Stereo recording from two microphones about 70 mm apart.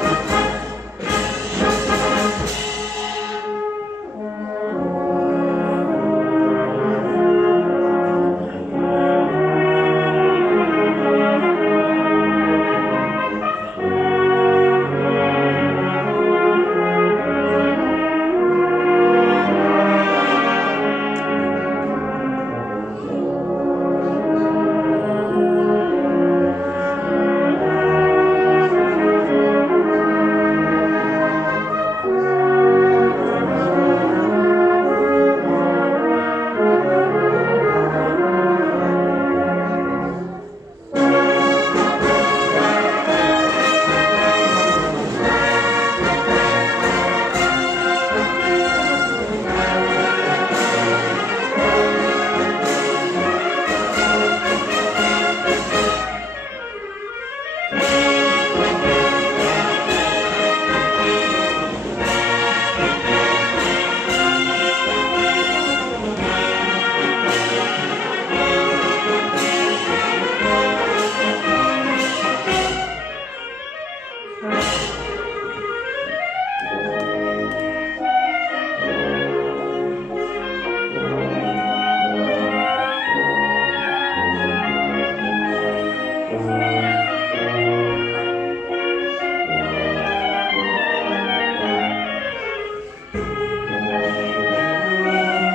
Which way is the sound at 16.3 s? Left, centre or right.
Centre.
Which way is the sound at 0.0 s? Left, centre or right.
Right.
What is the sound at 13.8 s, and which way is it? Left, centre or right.
Music, centre.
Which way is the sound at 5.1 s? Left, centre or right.
Right.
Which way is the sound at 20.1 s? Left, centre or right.
Right.